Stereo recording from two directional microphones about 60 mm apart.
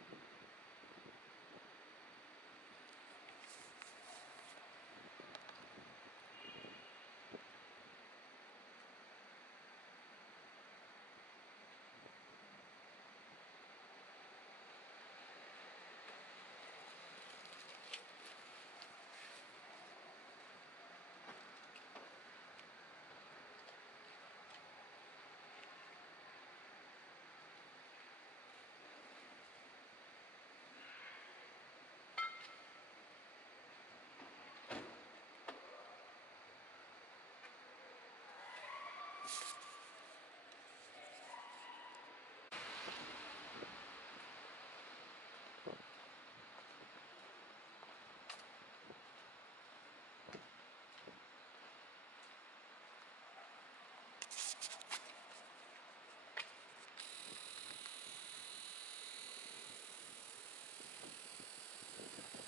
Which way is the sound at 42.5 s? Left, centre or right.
Left.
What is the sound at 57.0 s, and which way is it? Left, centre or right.
Vehicle, left.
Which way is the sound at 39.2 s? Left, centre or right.
Centre.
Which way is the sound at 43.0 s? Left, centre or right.
Left.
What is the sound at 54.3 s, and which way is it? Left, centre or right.
Rub, centre.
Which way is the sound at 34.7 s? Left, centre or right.
Left.